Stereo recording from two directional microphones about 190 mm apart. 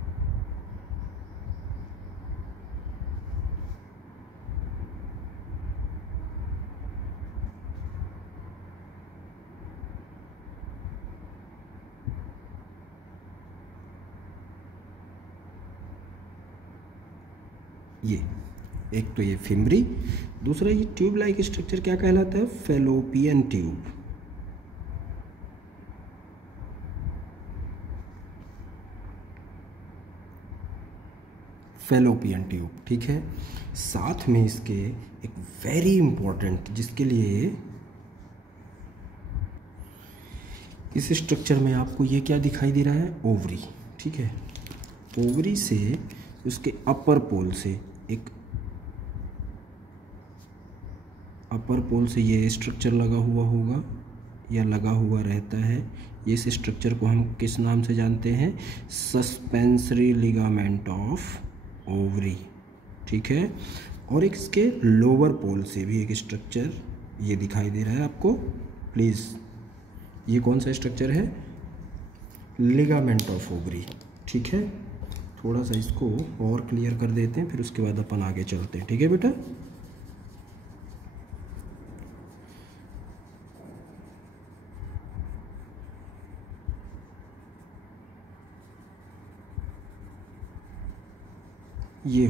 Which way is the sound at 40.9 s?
50° right (ahead or behind).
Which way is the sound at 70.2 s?
60° right (ahead or behind).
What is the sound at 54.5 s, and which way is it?
A man's voice, 55° right (ahead or behind).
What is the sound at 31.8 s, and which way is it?
Speech, 55° right (ahead or behind).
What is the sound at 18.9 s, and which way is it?
Speech, 50° right (ahead or behind).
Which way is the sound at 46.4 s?
55° right (ahead or behind).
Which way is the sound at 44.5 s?
45° right (ahead or behind).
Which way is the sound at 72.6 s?
45° right (ahead or behind).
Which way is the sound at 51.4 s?
50° right (ahead or behind).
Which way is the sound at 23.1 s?
60° right (ahead or behind).